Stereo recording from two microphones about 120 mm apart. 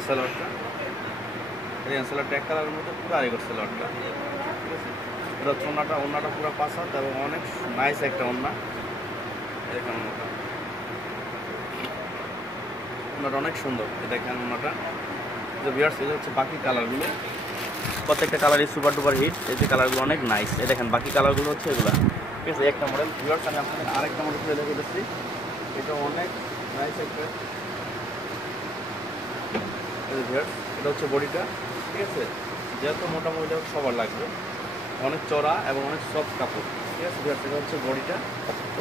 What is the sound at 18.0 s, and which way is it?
Speech, 5° left (ahead or behind).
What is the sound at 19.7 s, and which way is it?
Speech, 15° left (ahead or behind).